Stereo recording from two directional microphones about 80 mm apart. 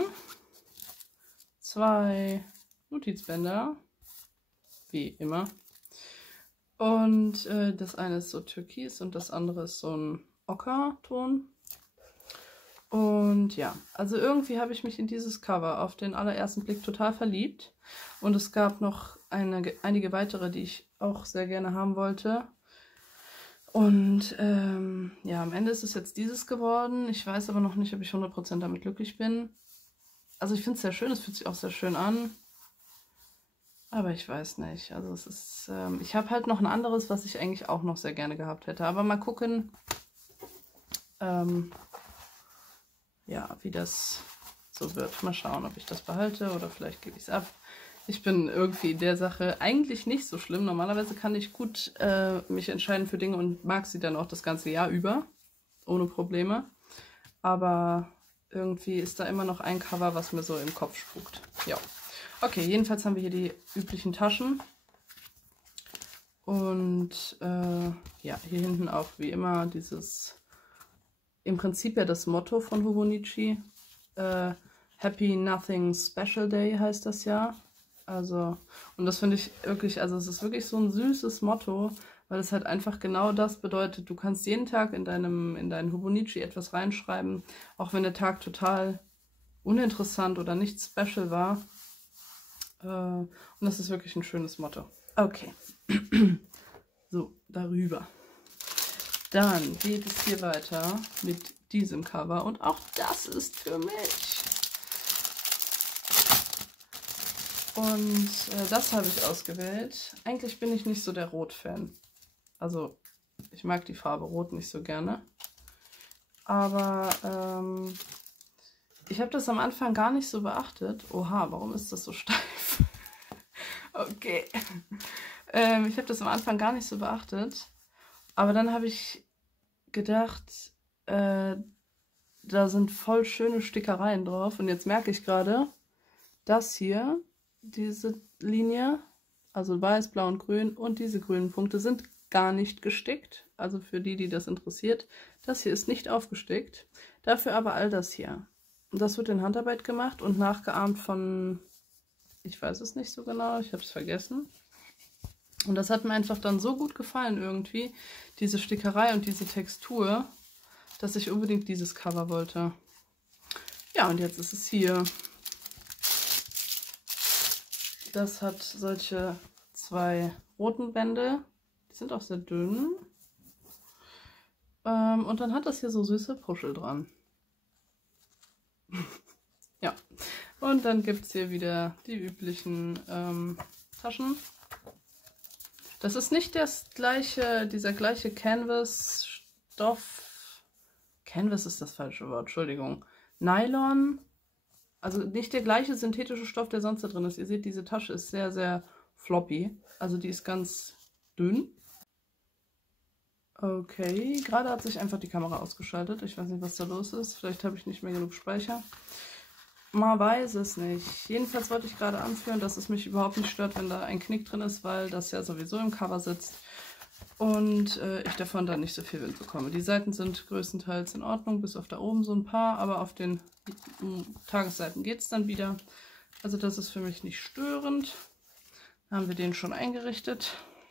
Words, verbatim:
zwei Notizbänder, wie immer. Und äh, das eine ist so türkis und das andere ist so ein Ockerton. Und ja, also irgendwie habe ich mich in dieses Cover auf den allerersten Blick total verliebt. Und es gab noch eine, einige weitere, die ich auch sehr gerne haben wollte. Und ähm, ja, am Ende ist es jetzt dieses geworden. Ich weiß aber noch nicht, ob ich hundert Prozent damit glücklich bin. Also ich finde es sehr schön, es fühlt sich auch sehr schön an. Aber ich weiß nicht. Also es ist, ähm, ich habe halt noch ein anderes, was ich eigentlich auch noch sehr gerne gehabt hätte. Aber mal gucken, ähm, ja, wie das so wird. Mal schauen, ob ich das behalte oder vielleicht gebe ich es ab. Ich bin irgendwie in der Sache eigentlich nicht so schlimm. Normalerweise kann ich gut äh, mich entscheiden für Dinge und mag sie dann auch das ganze Jahr über. Ohne Probleme. Aber irgendwie ist da immer noch ein Cover, was mir so im Kopf spukt. Ja. Okay, jedenfalls haben wir hier die üblichen Taschen. Und äh, ja, hier hinten auch wie immer dieses, im Prinzip ja das Motto von Hobonichi. Äh, Happy Nothing Special Day heißt das ja. Also, und das finde ich wirklich, also es ist wirklich so ein süßes Motto, weil es halt einfach genau das bedeutet. Du kannst jeden Tag in deinem, in deinen Hobonichi etwas reinschreiben, auch wenn der Tag total uninteressant oder nicht special war. Äh, und das ist wirklich ein schönes Motto. Okay. So, darüber. Dann geht es hier weiter mit diesem Cover und auch das ist für mich. Und äh, das habe ich ausgewählt. Eigentlich bin ich nicht so der Rot-Fan. Also, ich mag die Farbe Rot nicht so gerne. Aber ähm, ich habe das am Anfang gar nicht so beachtet. Oha, warum ist das so steif? Okay. Ähm, ich habe das am Anfang gar nicht so beachtet. Aber dann habe ich gedacht, äh, da sind voll schöne Stickereien drauf. Und jetzt merke ich gerade, das hier, diese Linie, also weiß, blau und grün und diese grünen Punkte sind gar nicht gestickt. Also für die, die das interessiert. Das hier ist nicht aufgestickt. Dafür aber all das hier. Und das wird in Handarbeit gemacht und nachgeahmt von, ich weiß es nicht so genau, ich habe es vergessen. Und das hat mir einfach dann so gut gefallen irgendwie, diese Stickerei und diese Textur, dass ich unbedingt dieses Cover wollte. Ja, und jetzt ist es hier. Das hat solche zwei roten Bände. Die sind auch sehr dünn. Ähm, und dann hat das hier so süße Puschel dran. Ja. Und dann gibt es hier wieder die üblichen ähm, Taschen. Das ist nicht das gleiche, dieser gleiche Canvas-Stoff. Canvas ist das falsche Wort, Entschuldigung. Nylon. Also nicht der gleiche synthetische Stoff, der sonst da drin ist. Ihr seht, diese Tasche ist sehr, sehr floppy. Also die ist ganz dünn. Okay, gerade hat sich einfach die Kamera ausgeschaltet. Ich weiß nicht, was da los ist. Vielleicht habe ich nicht mehr genug Speicher. Man weiß es nicht. Jedenfalls wollte ich gerade anführen, dass es mich überhaupt nicht stört, wenn da ein Knick drin ist, weil das ja sowieso im Cover sitzt. Und äh, ich davon dann nicht so viel Wind bekomme. Die Seiten sind größtenteils in Ordnung, bis auf da oben so ein paar, aber auf den Tagesseiten geht es dann wieder. Also das ist für mich nicht störend. Da haben wir den schon eingerichtet.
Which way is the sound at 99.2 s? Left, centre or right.
Centre.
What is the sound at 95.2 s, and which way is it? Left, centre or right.
Speech, left.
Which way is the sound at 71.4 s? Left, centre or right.
Left.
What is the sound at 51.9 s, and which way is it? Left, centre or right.
Speech, centre.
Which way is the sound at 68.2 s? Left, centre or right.
Centre.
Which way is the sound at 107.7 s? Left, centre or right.
Centre.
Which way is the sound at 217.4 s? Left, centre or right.
Centre.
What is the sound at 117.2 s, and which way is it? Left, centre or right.
Speech, centre.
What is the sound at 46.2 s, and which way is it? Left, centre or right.
Speech, centre.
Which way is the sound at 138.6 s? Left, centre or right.
Left.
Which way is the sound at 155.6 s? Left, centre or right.
Centre.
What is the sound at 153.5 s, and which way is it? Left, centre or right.
Speech, centre.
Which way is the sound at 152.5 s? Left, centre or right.
Left.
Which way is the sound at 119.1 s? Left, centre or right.
Centre.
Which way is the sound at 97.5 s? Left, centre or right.
Centre.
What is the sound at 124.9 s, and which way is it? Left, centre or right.
Speech, centre.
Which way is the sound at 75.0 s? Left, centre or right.
Centre.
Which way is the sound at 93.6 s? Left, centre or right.
Centre.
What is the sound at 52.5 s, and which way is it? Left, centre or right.
Speech, centre.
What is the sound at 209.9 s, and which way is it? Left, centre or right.
Speech, left.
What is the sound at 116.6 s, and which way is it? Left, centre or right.
Speech, left.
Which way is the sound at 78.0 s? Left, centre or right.
Centre.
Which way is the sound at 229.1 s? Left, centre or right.
Centre.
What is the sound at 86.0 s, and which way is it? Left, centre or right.
Speech, left.